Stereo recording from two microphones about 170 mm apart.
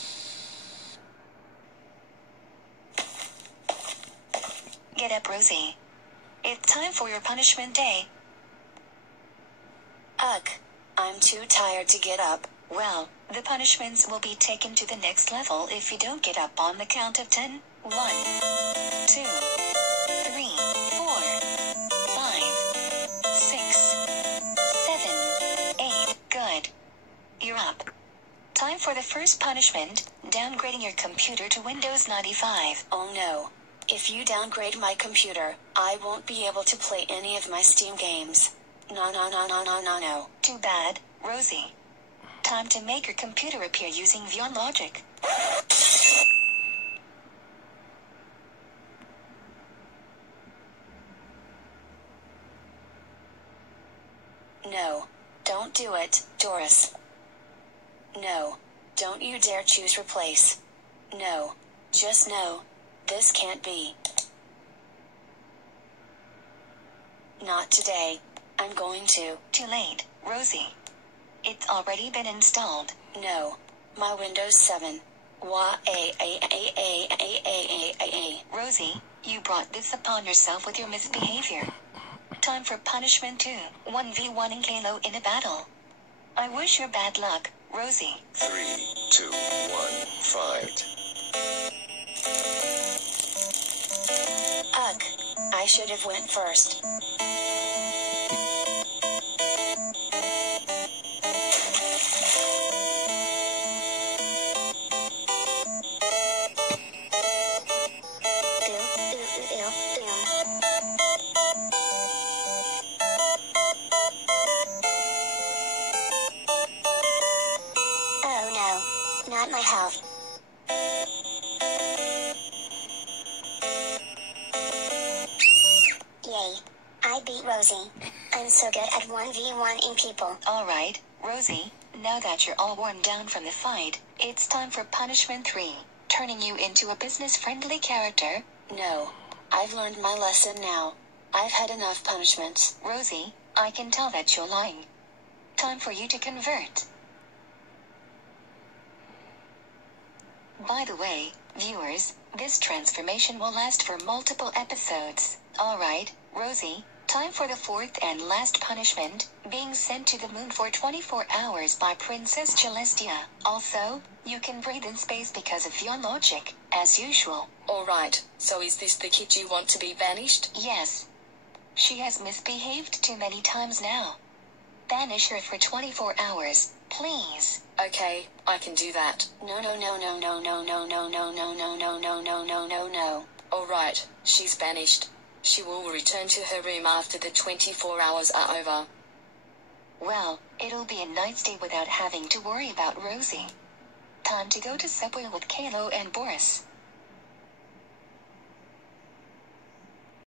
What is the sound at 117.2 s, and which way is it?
Music, 45° right (ahead or behind).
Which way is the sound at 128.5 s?
45° right (ahead or behind).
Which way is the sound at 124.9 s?
45° right (ahead or behind).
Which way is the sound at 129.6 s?
45° right (ahead or behind).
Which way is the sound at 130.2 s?
45° right (ahead or behind).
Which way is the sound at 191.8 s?
30° right (ahead or behind).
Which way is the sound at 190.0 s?
30° right (ahead or behind).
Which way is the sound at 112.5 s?
45° right (ahead or behind).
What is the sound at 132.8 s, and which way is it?
Speech, 50° right (ahead or behind).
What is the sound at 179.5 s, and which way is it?
Music, 30° right (ahead or behind).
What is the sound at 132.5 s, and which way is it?
Speech, 25° right (ahead or behind).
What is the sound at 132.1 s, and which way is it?
Speech, 50° right (ahead or behind).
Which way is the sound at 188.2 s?
30° right (ahead or behind).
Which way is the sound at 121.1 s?
25° right (ahead or behind).